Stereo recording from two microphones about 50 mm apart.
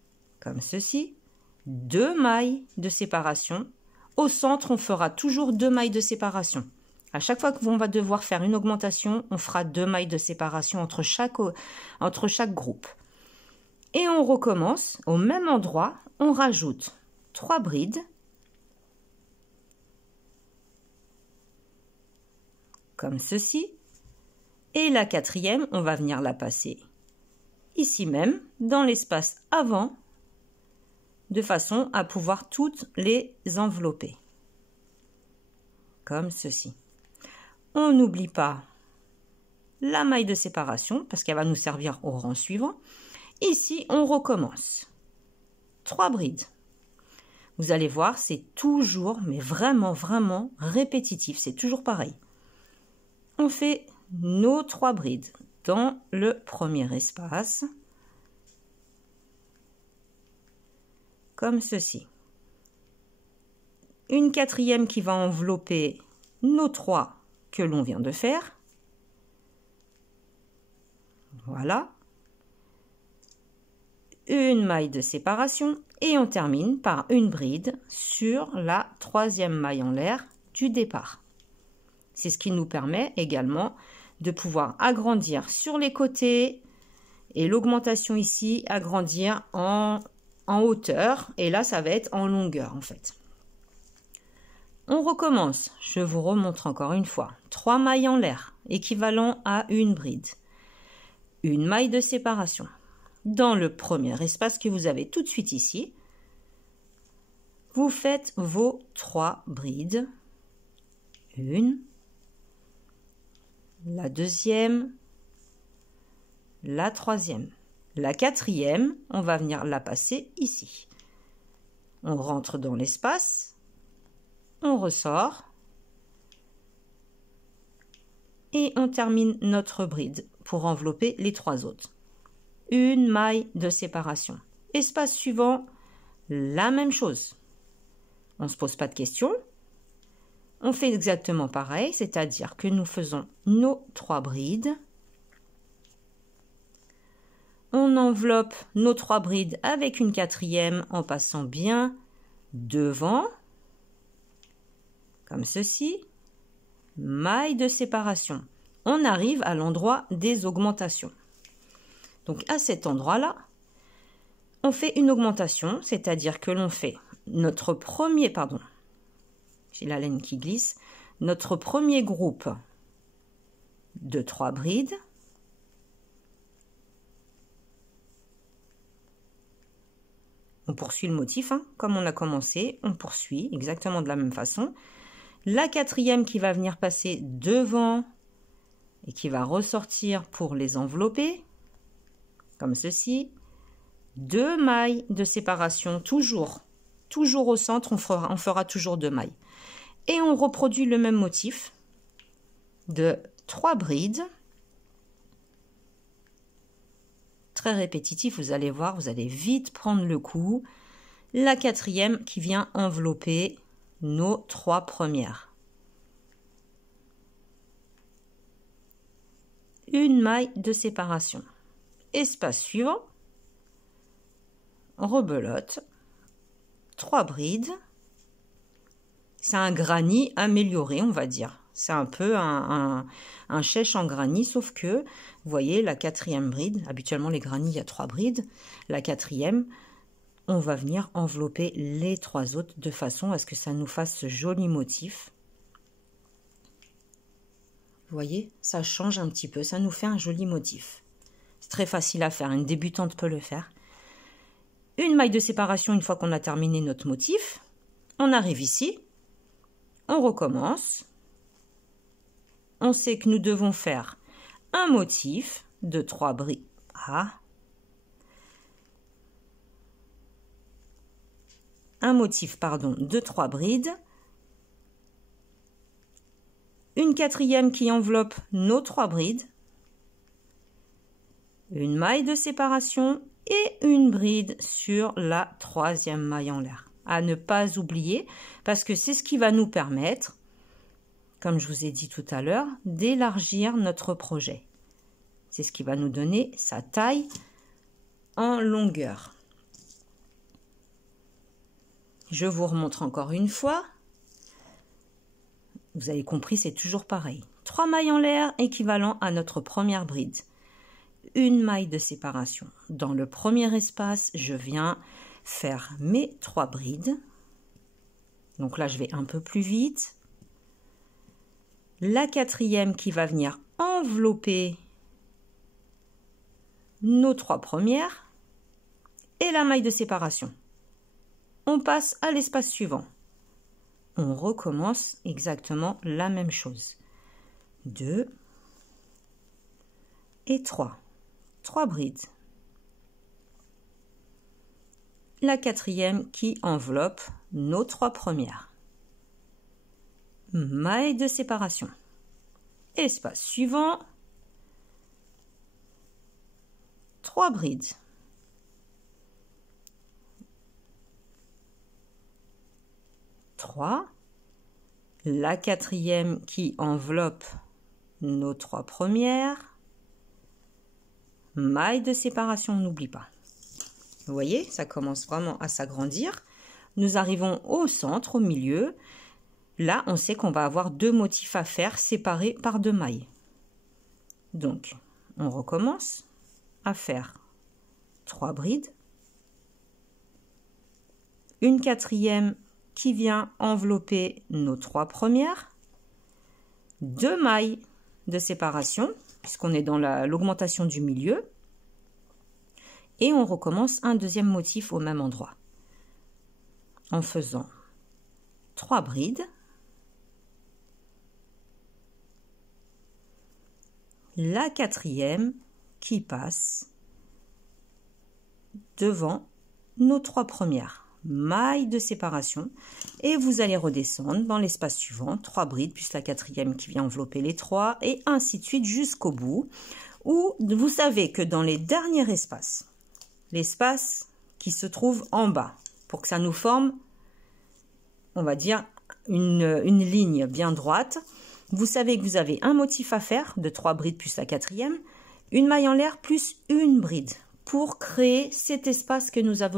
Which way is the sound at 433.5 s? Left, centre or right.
Right.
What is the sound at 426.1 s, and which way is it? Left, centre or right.
Speech, right.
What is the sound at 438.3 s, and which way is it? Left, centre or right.
Speech, right.